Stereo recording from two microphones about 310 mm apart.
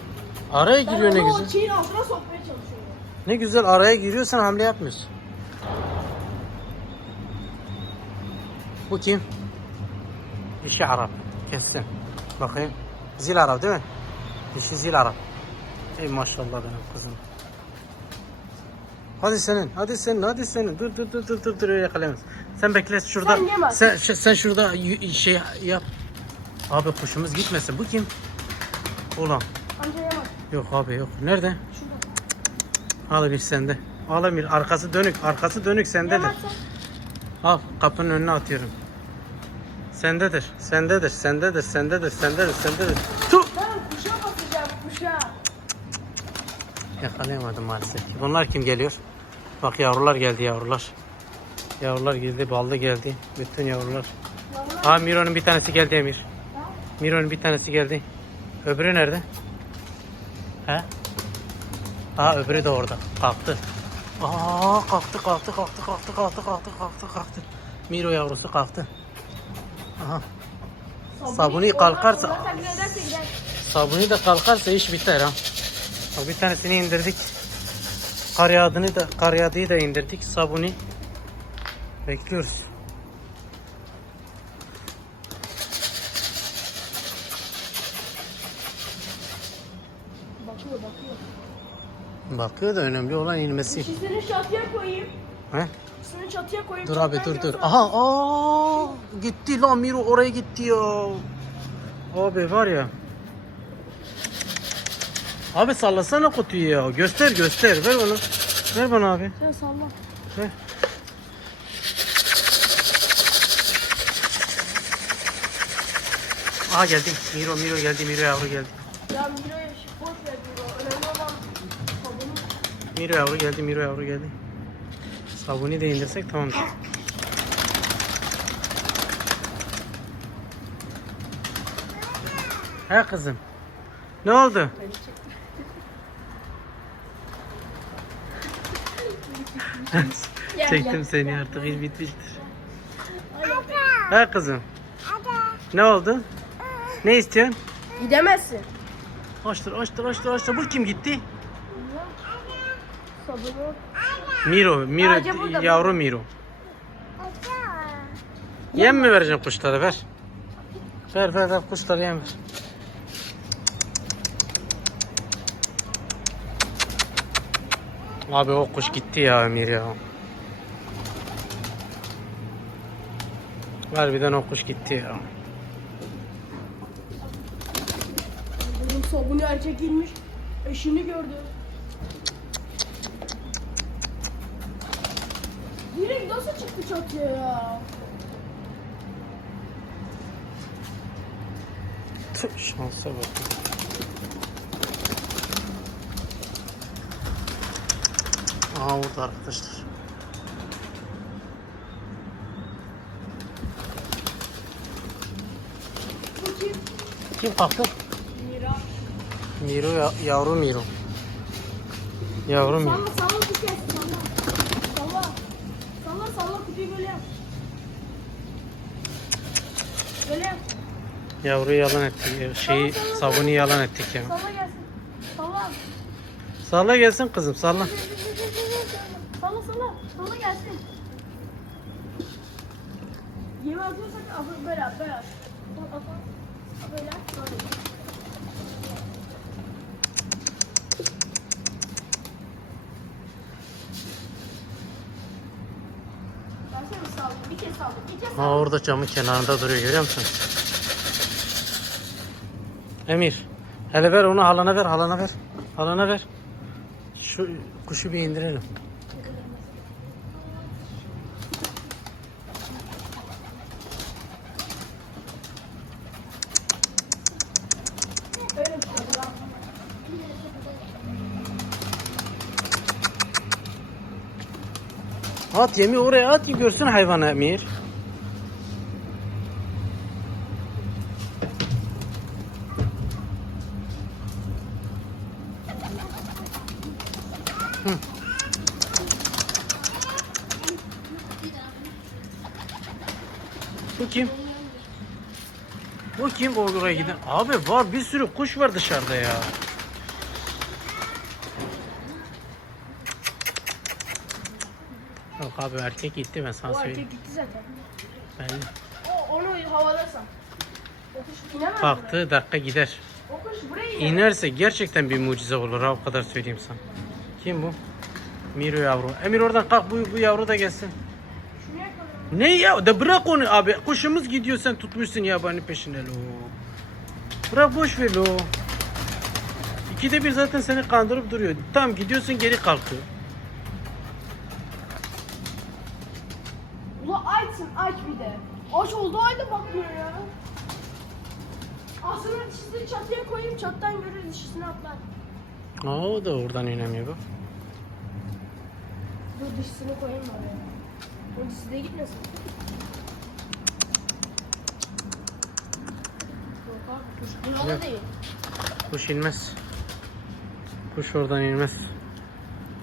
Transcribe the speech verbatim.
Araya giriyor ne güzel. Ben onu o çiğin altına sokmaya çalışıyorum. Ne güzel araya giriyorsan hamle yapmıyorsun. Bu kim? Dişi Arap. Kestim. Bakayım. Zil Arap değil mi? Dişi zil Arap. Ey maşallah benim kızım. Hadi senin, hadi senin, hadi senin. Dur dur dur dur dur dur yakalayamaz. Sen bekle şurada. Sen sen, sen şurada şey yap. Abi kuşumuz gitmesin. Bu kim? Ulan. Yok abi yok. Nerede? Şurada. Al bir sende. Al bir arkası dönük, arkası dönük sendedir. Al kapının önüne atıyorum. Sendedir, sendedir, sendedir, sendedir, sendedir, sendedir. Tuh! Ben kuşa bakacağım, kuşa. Yakalayamadım maalesef. Bunlar kim geliyor? Bak yavrular geldi yavrular. Yavrular geldi, ballı geldi. Bütün yavrular. Aa Miro'nun bir tanesi geldi Emir. Miro'nun bir tanesi geldi. Öbürü nerede? He? Aa öbürü de orada. Kalktı. Aa kalktı, kalktı, kalktı, kalktı, kalktı, kalktı, kalktı, kalktı. Miro yavrusu kalktı. Aha. Sabuni kalkarsa, sabuni de kalkarsa iş biter ha. Bir tanesini indirdik. Kar yağdığını da, kar yağdıyı da indirdik. Sabuni bekliyoruz. Bakıyor, bakıyor. Bakıyor da önemli olan inmesi. İkisini çatıya koyayım. He? Çatıya koyayım. Dur abi dur dur. Aha aa gitti lan Miro oraya gitti ya. Abi var ya. Abi sallasana kutuyu ya. Göster göster. Ver onu. Ver bana abi. Sen salla. Ver. Aha geldi. Miro Miro geldi. Miro yavru geldi. Ya Miro'ya boş ver Miro. Önemli olan sabunu. Miro yavru geldi. Miro yavru geldi. Sabuni de indirsek tamamdır. He kızım. Ne oldu? Çektim seni artık il bitmiştir. He kızım. Ne oldu? Ne istiyorsun? Gidemezsin. Açtır açtır açtır açtır. Bu kim gitti? Sabunu. Miro, Miro, Aa, yavru Miro. Yem mi vereceksin kuşlara ver. Ver ver ver kuşlara yem ver. Abi o kuş gitti ya Emir ya. Harbiden o kuş gitti ya. Benim sabunu erkek inmiş. Eşini gördü. Direkt nasıl çıktı çatıya ya? Şansa bak. Aha orada arkadaşlar. Kim kalktı? Mira. Miro ya, yavru Miro. Yavru Miro. Salla salla kutuyu salla. Salla. Salla salla kutuyu böyle yap. Böyle yap. Yavruyu yalan ettik. Şeyi salla, salla, sabunu yalan ettik ya. Salla gelsin. Salla. Salla gelsin kızım salla. Salla salla. Salla gelsin. Yeme atıyorsak böyle at böyle at. At at. Böyle böyle. Ben saldım, bir kez saldım, bir kez saldım. Ha orada camın kenarında duruyor, görüyor musun? Emir, hele ver onu, halana ver, halana ver. Halana ver. Şu kuşu bir indirelim. At yemi oraya at ki görsün hayvan Emir. Hı. Bu kim? Bu kim oraya giden? Abi var bir sürü kuş var dışarıda ya. Yok abi erkek gitti ben sana o söyleyeyim. O erkek gitti zaten. Belli. O, onu havalarsan. O kuş inemez. Kalktığı dakika gider. O kuş buraya iner. İnerse gerçekten bir mucize olur ha, o kadar söyleyeyim sana. Kim bu? Miro yavru. Emir oradan kalk, bu, bu yavru da gelsin. Şunu yakalım. Ne ya? Da bırak onu abi. Kuşumuz gidiyor, sen tutmuşsun yabani peşine lo. Bırak boş ver lo. İkide bir zaten seni kandırıp duruyor. Tam gidiyorsun geri kalkıyor. Ula açsın aç bir de. Aç olduğu halde bakmıyor ya. Aslında dişisini çatıya koyayım, çattan görürüz, dişisini atlar. Aa o da oradan inemiyor bak. Dur dişisini koyayım oraya. O dişisi de gitmesin. Yok abi kuş burada değil. Kuş inmez. Kuş oradan inmez.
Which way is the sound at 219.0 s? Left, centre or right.
Centre.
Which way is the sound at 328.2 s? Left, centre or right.
Centre.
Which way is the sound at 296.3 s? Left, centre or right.
Centre.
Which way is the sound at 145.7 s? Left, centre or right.
Centre.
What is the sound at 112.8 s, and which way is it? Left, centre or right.
Engine, centre.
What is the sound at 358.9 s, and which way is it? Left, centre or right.
Speech, centre.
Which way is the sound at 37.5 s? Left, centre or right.
Centre.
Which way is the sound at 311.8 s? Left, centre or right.
Centre.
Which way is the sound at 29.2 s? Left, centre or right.
Centre.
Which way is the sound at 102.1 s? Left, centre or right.
Centre.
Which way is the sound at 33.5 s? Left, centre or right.
Centre.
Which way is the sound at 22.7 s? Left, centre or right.
Centre.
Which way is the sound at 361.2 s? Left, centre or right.
Centre.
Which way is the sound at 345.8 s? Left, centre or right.
Centre.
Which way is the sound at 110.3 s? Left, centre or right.
Centre.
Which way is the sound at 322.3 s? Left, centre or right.
Centre.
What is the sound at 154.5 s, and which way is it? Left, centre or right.
Speech, centre.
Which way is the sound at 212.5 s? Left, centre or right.
Centre.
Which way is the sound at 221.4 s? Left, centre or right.
Centre.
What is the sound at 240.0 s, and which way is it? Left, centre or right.
Rodents, centre.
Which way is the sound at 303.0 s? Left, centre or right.
Right.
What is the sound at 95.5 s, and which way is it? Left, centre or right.
Speech, centre.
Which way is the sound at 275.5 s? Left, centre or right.
Centre.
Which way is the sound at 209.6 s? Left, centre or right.
Centre.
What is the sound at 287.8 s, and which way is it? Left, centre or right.
Bird, centre.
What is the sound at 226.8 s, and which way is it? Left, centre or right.
Speech, centre.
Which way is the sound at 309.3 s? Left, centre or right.
Right.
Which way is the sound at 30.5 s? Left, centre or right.
Centre.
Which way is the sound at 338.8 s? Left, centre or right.
Centre.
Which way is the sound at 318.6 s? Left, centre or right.
Centre.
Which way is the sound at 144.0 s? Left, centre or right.
Centre.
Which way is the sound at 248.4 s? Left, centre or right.
Centre.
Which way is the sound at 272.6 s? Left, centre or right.
Centre.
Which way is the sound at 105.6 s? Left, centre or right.
Centre.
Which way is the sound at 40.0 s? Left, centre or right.
Centre.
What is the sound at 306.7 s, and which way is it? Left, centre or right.
Speech, right.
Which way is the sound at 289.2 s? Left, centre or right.
Centre.